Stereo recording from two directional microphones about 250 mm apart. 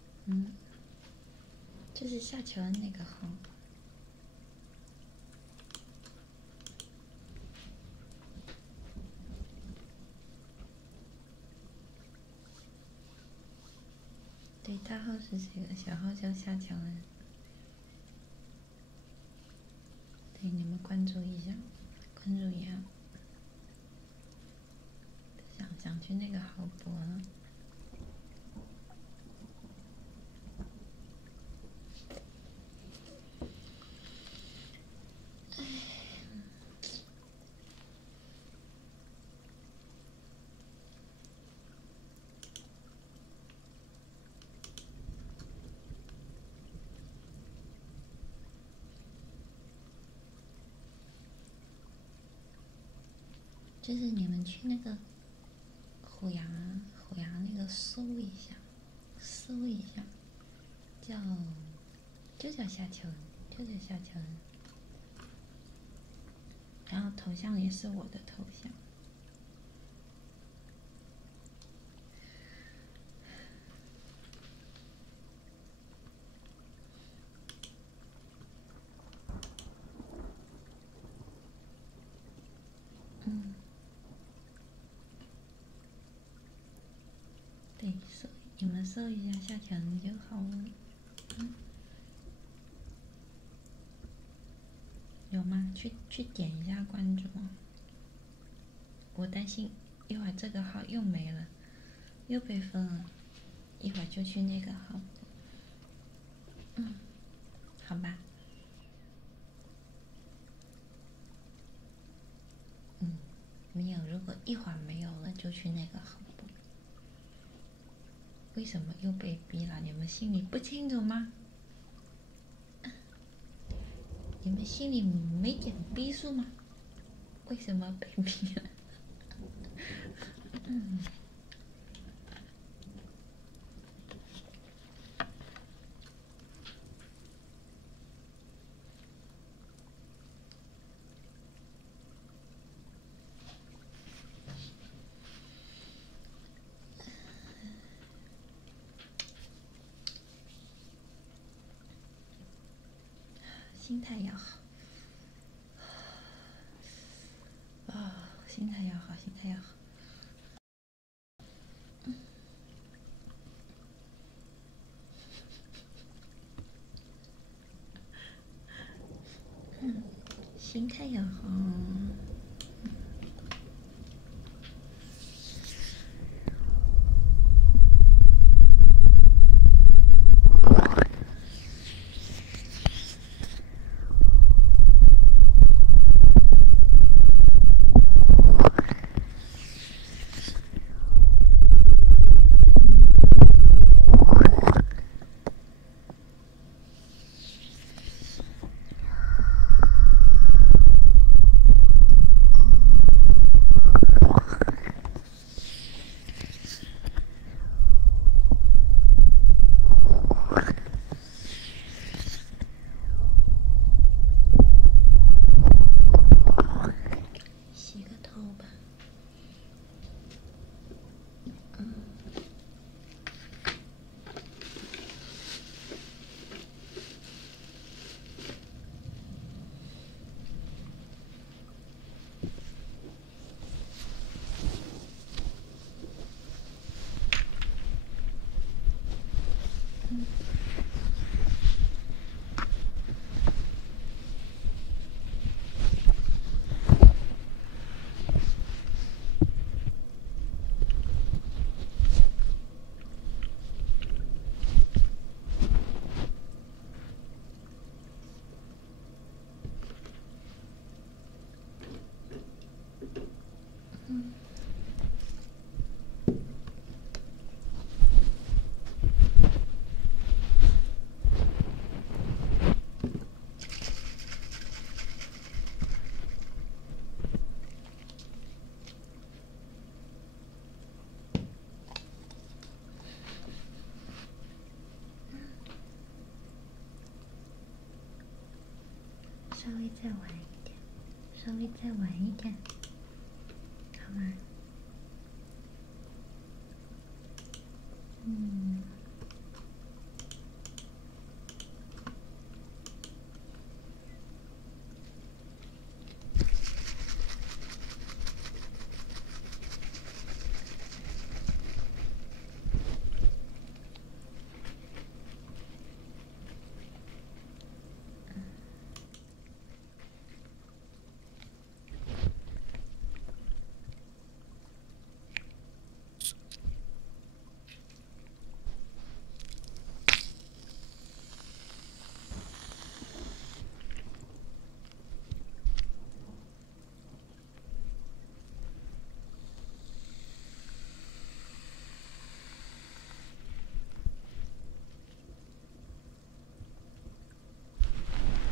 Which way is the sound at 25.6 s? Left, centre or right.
Centre.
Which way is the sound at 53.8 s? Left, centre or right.
Centre.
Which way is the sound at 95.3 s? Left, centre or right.
Centre.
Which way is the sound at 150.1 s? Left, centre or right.
Centre.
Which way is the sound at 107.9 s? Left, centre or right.
Centre.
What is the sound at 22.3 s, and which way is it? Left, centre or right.
A woman's voice, centre.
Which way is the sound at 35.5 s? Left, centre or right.
Centre.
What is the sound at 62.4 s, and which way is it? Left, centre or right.
Speech, centre.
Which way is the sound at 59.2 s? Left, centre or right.
Centre.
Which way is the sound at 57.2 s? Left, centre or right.
Centre.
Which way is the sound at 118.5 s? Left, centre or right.
Centre.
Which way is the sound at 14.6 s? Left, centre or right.
Centre.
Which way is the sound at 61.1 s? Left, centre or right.
Centre.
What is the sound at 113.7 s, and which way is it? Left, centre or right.
A woman's voice, centre.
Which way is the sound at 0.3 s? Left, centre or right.
Centre.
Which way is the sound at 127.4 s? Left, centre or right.
Centre.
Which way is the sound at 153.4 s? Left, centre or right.
Centre.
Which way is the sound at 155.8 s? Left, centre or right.
Centre.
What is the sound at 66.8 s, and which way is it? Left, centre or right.
Speech, centre.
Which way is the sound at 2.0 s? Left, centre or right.
Centre.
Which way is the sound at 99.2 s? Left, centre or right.
Centre.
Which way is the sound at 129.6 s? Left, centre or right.
Centre.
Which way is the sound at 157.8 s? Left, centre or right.
Centre.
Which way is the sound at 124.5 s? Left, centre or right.
Centre.